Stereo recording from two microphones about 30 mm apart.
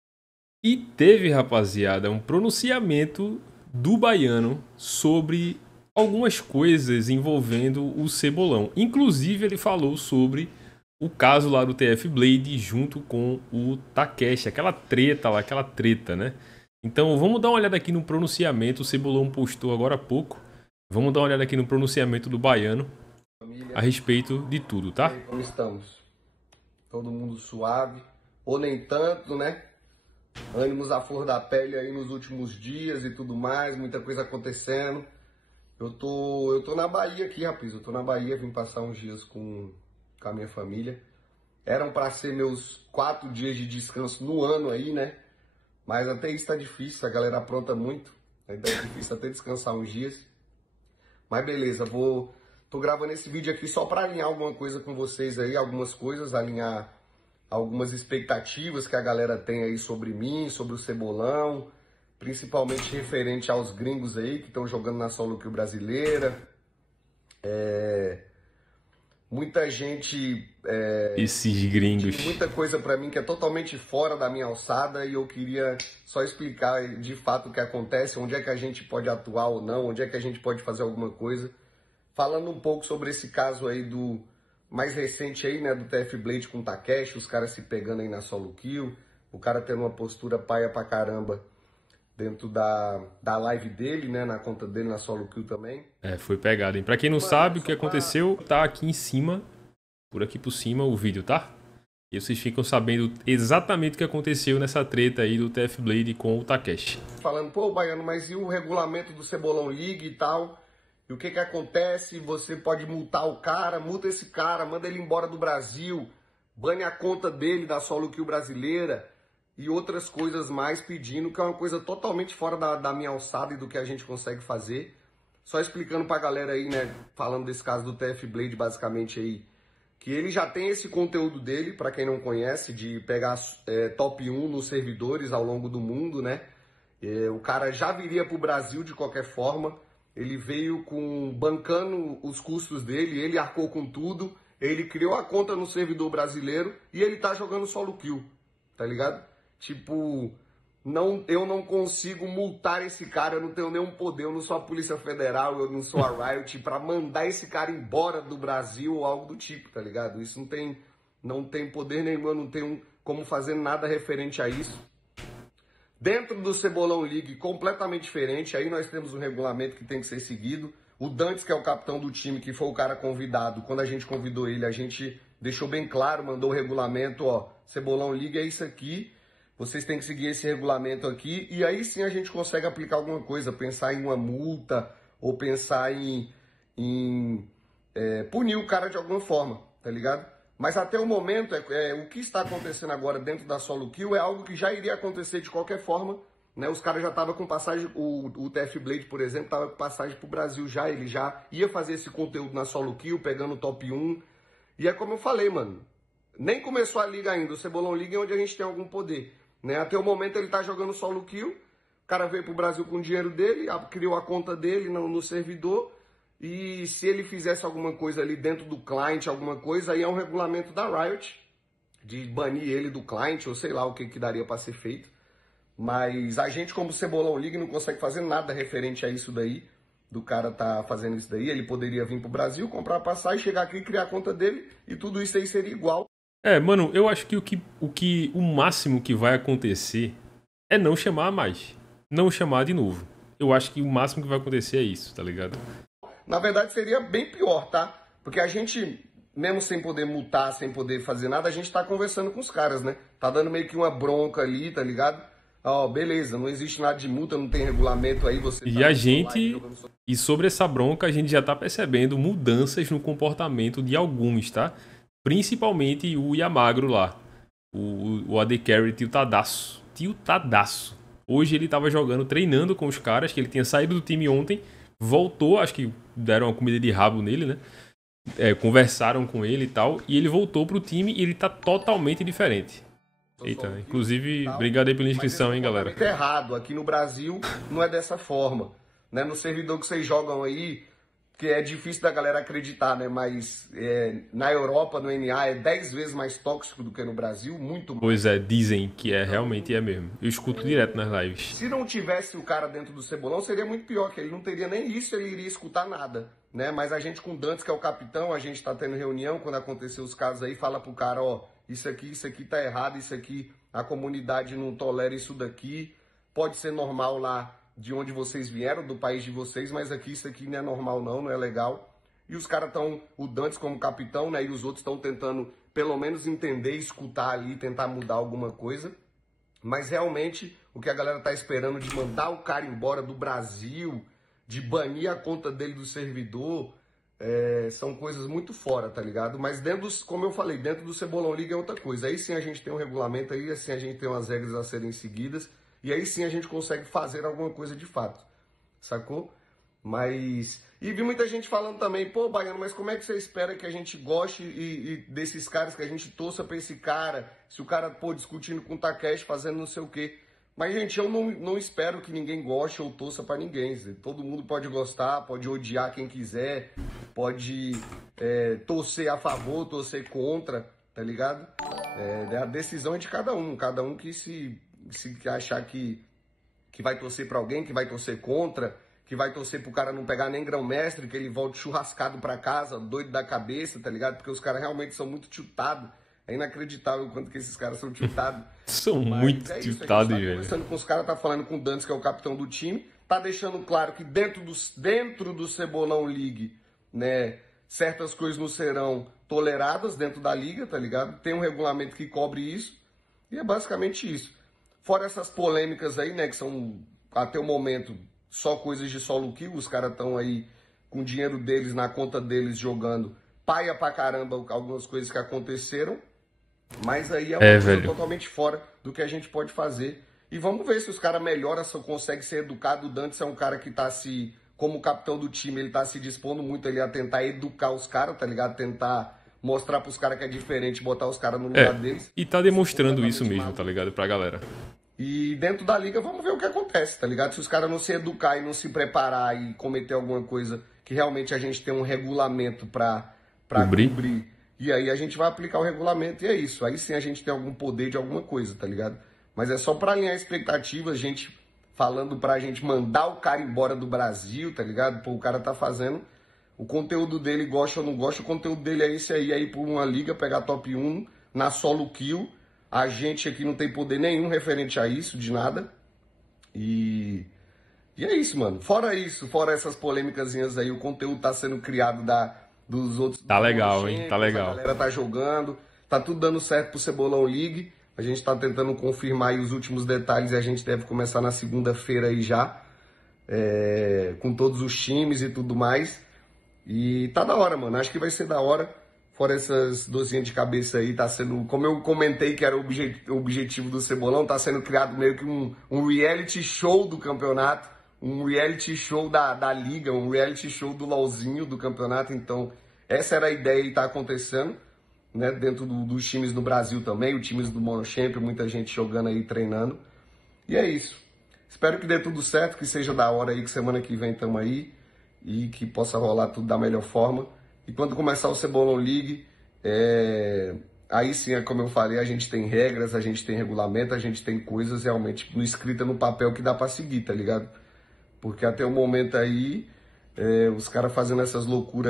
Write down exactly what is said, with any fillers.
E teve, rapaziada, um pronunciamento do Baiano sobre algumas coisas envolvendo o Cebolão. Inclusive, ele falou sobre o caso lá do T F Blade junto com o Takeshi. Aquela treta lá, aquela treta, né? Então, vamos dar uma olhada aqui no pronunciamento. O Cebolão postou agora há pouco. Vamos dar uma olhada aqui no pronunciamento do Baiano Família, a respeito de tudo, tá? Como estamos? Todo mundo suave, ou nem tanto, né? Ânimos à flor da pele aí nos últimos dias e tudo mais, muita coisa acontecendo. Eu tô, eu tô na Bahia aqui, rapaz. Eu tô na Bahia, vim passar uns dias com, com a minha família. Eram para ser meus quatro dias de descanso no ano aí, né? Mas até isso tá difícil, a galera apronta muito. Ainda é difícil até descansar uns dias. Mas beleza, vou... Tô gravando esse vídeo aqui só para alinhar alguma coisa com vocês aí, algumas coisas, alinhar algumas expectativas que a galera tem aí sobre mim, sobre o Cebolão, principalmente referente aos gringos aí que estão jogando na solo kill brasileira. É... Muita gente... É... Esses gringos. Muita coisa para mim que é totalmente fora da minha alçada e eu queria só explicar de fato o que acontece, onde é que a gente pode atuar ou não, onde é que a gente pode fazer alguma coisa. Falando um pouco sobre esse caso aí do mais recente aí, né, do T F Blade com o Takeshi, os caras se pegando aí na solo kill, o cara tendo uma postura paia pra caramba dentro da, da live dele, né, na conta dele na solo kill também. É, foi pegado, hein? Pra quem não Mano, sabe o que aconteceu, pra... tá aqui em cima, por aqui por cima o vídeo, tá? E vocês ficam sabendo exatamente o que aconteceu nessa treta aí do T F Blade com o Takeshi. Falando, pô, Baiano, mas e o regulamento do Cebolão League e tal? E o que que acontece? Você pode multar o cara, multa esse cara, manda ele embora do Brasil, bane a conta dele da solo kill brasileira e outras coisas mais pedindo, que é uma coisa totalmente fora da, da minha alçada e do que a gente consegue fazer. Só explicando pra galera aí, né, falando desse caso do T F Blade basicamente aí, que ele já tem esse conteúdo dele, pra quem não conhece, de pegar é, top um nos servidores ao longo do mundo, né? É, o cara já viria pro Brasil de qualquer forma. Ele veio com bancando os custos dele, ele arcou com tudo, ele criou a conta no servidor brasileiro e ele tá jogando solo kill, tá ligado? Tipo, não, eu não consigo multar esse cara, eu não tenho nenhum poder, eu não sou a Polícia Federal, eu não sou a Riot pra mandar esse cara embora do Brasil ou algo do tipo, tá ligado? Isso não tem, não tem poder nenhum, eu não tenho como fazer nada referente a isso. Dentro do Cebolão League, completamente diferente, aí nós temos um regulamento que tem que ser seguido. O Dantes, que é o capitão do time, que foi o cara convidado, quando a gente convidou ele, a gente deixou bem claro, mandou o regulamento, ó, Cebolão League é isso aqui, vocês têm que seguir esse regulamento aqui, e aí sim a gente consegue aplicar alguma coisa, pensar em uma multa, ou pensar em, em é, punir o cara de alguma forma, tá ligado? Mas até o momento, é, é, o que está acontecendo agora dentro da solo kill é algo que já iria acontecer de qualquer forma, né? Os caras já estavam com passagem, o, o T F Blade, por exemplo, estava com passagem para o Brasil já, ele já ia fazer esse conteúdo na solo kill, pegando o top um. E é como eu falei, mano, nem começou a liga ainda, o Cebolão League é onde a gente tem algum poder, né? Até o momento ele tá jogando solo kill, o cara veio pro Brasil com o dinheiro dele, criou a conta dele no, no servidor. E se ele fizesse alguma coisa ali dentro do client, alguma coisa, aí é um regulamento da Riot, de banir ele do client, ou sei lá o que, que daria para ser feito. Mas a gente, como Cebolão League, não consegue fazer nada referente a isso daí, do cara tá fazendo isso daí. Ele poderia vir pro Brasil, comprar a passagem, chegar aqui, criar a conta dele, e tudo isso aí seria igual. É, mano, eu acho que o, que, o, que, o máximo que vai acontecer é não chamar mais, não chamar de novo. Eu acho que o máximo que vai acontecer é isso, tá ligado? Na verdade seria bem pior, tá? Porque a gente, mesmo sem poder multar, sem poder fazer nada, a gente tá conversando com os caras, né? Tá dando meio que uma bronca ali, tá ligado? Ó, beleza, não existe nada de multa, não tem regulamento aí, você... E tá a gente... Live, e sobre essa bronca, a gente já tá percebendo mudanças no comportamento de alguns, tá? Principalmente o Yamagro lá. O, o A D Carry tiltadaço. Tiltadaço. Hoje ele tava jogando, treinando com os caras, que ele tinha saído do time ontem, voltou, acho que deram uma comida de rabo nele, né? É, conversaram com ele e tal, e ele voltou pro time e ele tá totalmente diferente. Eita, inclusive, tal, obrigado aí pela inscrição, hein, galera. É errado, aqui no Brasil não é dessa forma, né? No servidor que vocês jogam aí, que é difícil da galera acreditar, né? Mas é, na Europa, no N A, é dez vezes mais tóxico do que no Brasil, muito mais. Pois é, dizem que é, realmente é mesmo. Eu escuto direto nas lives. Se não tivesse o cara dentro do Cebolão, seria muito pior, que ele não teria nem isso, ele iria escutar nada, né? Mas a gente com o Dantes, que é o capitão, a gente tá tendo reunião, quando aconteceu os casos aí, fala pro cara, ó, isso aqui, isso aqui tá errado, isso aqui, a comunidade não tolera isso daqui, pode ser normal lá de onde vocês vieram, do país de vocês, mas aqui isso aqui não é normal não, não é legal. E os caras estão, o Dantes como capitão, né, e os outros estão tentando pelo menos entender, escutar ali, tentar mudar alguma coisa. Mas realmente o que a galera tá esperando de mandar o cara embora do Brasil, de banir a conta dele do servidor, é, são coisas muito fora, tá ligado? Mas dentro dos, como eu falei, dentro do Cebolão League é outra coisa. Aí sim a gente tem um regulamento, aí sim a gente tem umas regras a serem seguidas. E aí sim a gente consegue fazer alguma coisa de fato, sacou? Mas... E vi muita gente falando também, pô, Baiano, mas como é que você espera que a gente goste e, e desses caras, que a gente torça pra esse cara, se o cara, pô, discutindo com o Takeshi, fazendo não sei o quê. Mas, gente, eu não, não espero que ninguém goste ou torça pra ninguém. Todo mundo pode gostar, pode odiar quem quiser, pode é, torcer a favor, torcer contra, tá ligado? É, a decisão é de cada um, cada um que se... se achar que, que vai torcer pra alguém, que vai torcer contra, que vai torcer pro cara não pegar nem grão-mestre, que ele volte churrascado pra casa, doido da cabeça, tá ligado? Porque os caras realmente são muito tiltados. É inacreditável o quanto que esses caras são tiltados. São Mas muito é tiltados, velho. Tá conversando com os caras, tá falando com o Dantes, que é o capitão do time, tá deixando claro que dentro do, dentro do Cebolão League, né, certas coisas não serão toleradas dentro da liga, tá ligado? Tem um regulamento que cobre isso, e é basicamente isso. Fora essas polêmicas aí, né, que são, até o momento, só coisas de solo kill, os caras estão aí com o dinheiro deles, na conta deles, jogando paia pra caramba algumas coisas que aconteceram, mas aí é uma é, coisa velho. totalmente fora do que a gente pode fazer. E vamos ver se os caras melhoram, se conseguem ser educados. O Dantes é um cara que tá se, como capitão do time, ele tá se dispondo muito ali a tentar educar os caras, tá ligado? Tentar... mostrar pros caras que é diferente, botar os caras no lugar é, deles. E tá demonstrando isso mesmo, maluco. Tá ligado? Pra galera. E dentro da liga, vamos ver o que acontece, tá ligado? Se os caras não se educar e não se preparar e cometer alguma coisa que realmente a gente tem um regulamento pra, pra cobrir. cobrir. E aí a gente vai aplicar o regulamento e é isso. Aí sim a gente tem algum poder de alguma coisa, tá ligado? Mas é só pra alinhar expectativas, gente falando pra gente mandar o cara embora do Brasil, tá ligado? Pô, o cara tá fazendo... O conteúdo dele, gosta ou não gosta, o conteúdo dele é esse aí, aí por uma liga, pegar top um, na solo kill. A gente aqui não tem poder nenhum referente a isso, de nada. E, e é isso, mano. Fora isso, fora essas polêmicazinhas aí, o conteúdo tá sendo criado da, dos outros... Tá legal, hein? Tá legal. A galera tá jogando, tá tudo dando certo pro Cebolão League. A gente tá tentando confirmar aí os últimos detalhes e a gente deve começar na segunda-feira aí já. É, com todos os times e tudo mais. E tá da hora, mano. Acho que vai ser da hora. Fora essas dorzinhas de cabeça aí, tá sendo... Como eu comentei que era o objet, objetivo do Cebolão, tá sendo criado meio que um, um reality show do campeonato. Um reality show da, da liga, um reality show do LOLzinho do campeonato. Então, essa era a ideia e tá acontecendo, né? Dentro do, dos times do Brasil também, os times do Monochamp, muita gente jogando aí, treinando. E é isso. Espero que dê tudo certo, que seja da hora aí, que semana que vem tamo aí. E que possa rolar tudo da melhor forma. E quando começar o Cebolão League, é... aí sim, é como eu falei, a gente tem regras, a gente tem regulamento, a gente tem coisas realmente no escrita no papel que dá pra seguir, tá ligado? Porque até o momento aí, é... os caras fazendo essas loucuras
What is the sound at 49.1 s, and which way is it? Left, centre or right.
A man's voice, left.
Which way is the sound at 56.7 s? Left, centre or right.
Right.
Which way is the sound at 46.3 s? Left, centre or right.
Left.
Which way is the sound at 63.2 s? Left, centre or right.
Right.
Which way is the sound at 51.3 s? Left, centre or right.
Left.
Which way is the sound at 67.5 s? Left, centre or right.
Right.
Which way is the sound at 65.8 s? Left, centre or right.
Right.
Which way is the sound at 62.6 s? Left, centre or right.
Centre.